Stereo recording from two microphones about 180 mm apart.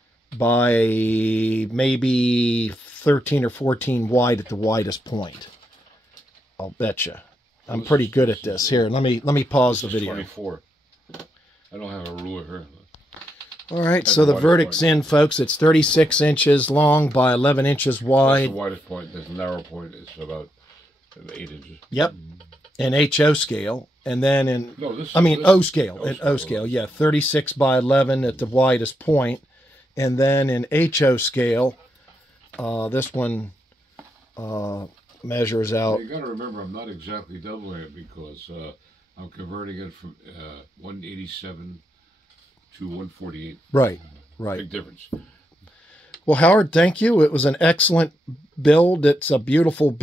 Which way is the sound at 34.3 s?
15° left (ahead or behind).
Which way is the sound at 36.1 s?
60° right (ahead or behind).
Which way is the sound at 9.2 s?
15° left (ahead or behind).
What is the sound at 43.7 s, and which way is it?
Speech, 15° left (ahead or behind).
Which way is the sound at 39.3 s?
60° right (ahead or behind).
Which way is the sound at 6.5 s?
10° left (ahead or behind).